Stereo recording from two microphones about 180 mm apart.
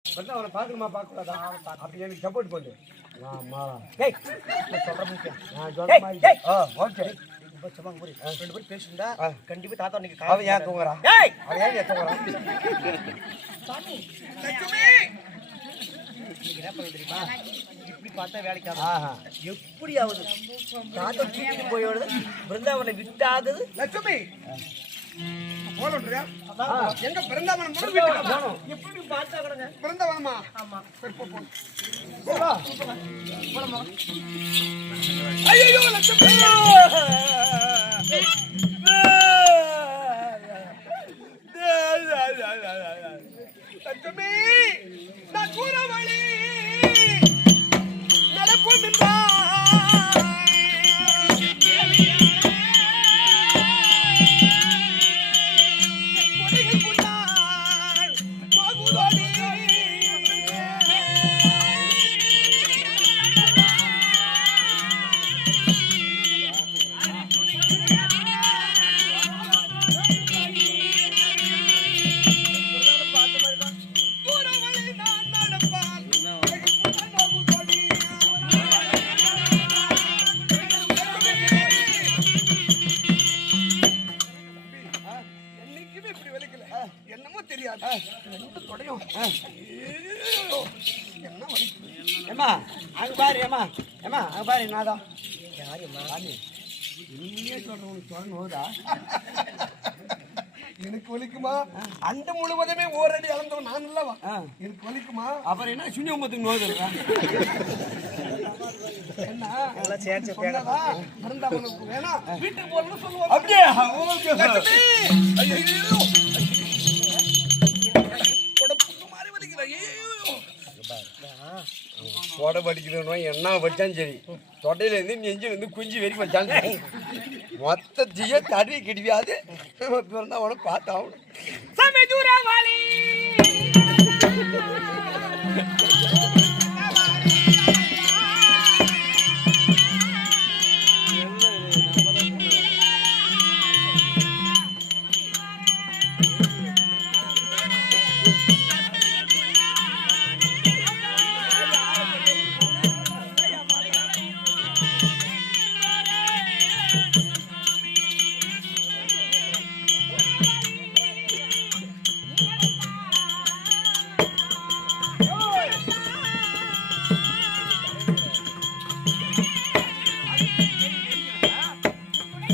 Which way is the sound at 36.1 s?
15° right (ahead or behind).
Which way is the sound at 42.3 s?
20° right (ahead or behind).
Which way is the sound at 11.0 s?
25° right (ahead or behind).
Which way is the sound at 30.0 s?
20° right (ahead or behind).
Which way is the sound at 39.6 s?
10° right (ahead or behind).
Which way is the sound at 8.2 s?
5° right (ahead or behind).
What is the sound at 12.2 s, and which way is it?
Speech, 80° right.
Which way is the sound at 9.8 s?
20° right (ahead or behind).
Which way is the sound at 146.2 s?
Centre (ahead or behind).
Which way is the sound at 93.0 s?
35° right (ahead or behind).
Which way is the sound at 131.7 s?
15° right (ahead or behind).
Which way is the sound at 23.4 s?
10° right (ahead or behind).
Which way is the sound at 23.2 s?
30° right (ahead or behind).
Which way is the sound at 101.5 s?
20° right (ahead or behind).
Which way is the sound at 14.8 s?
20° right (ahead or behind).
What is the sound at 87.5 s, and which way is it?
A man's voice, 10° right (ahead or behind).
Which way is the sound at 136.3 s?
Centre (ahead or behind).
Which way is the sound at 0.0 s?
10° right (ahead or behind).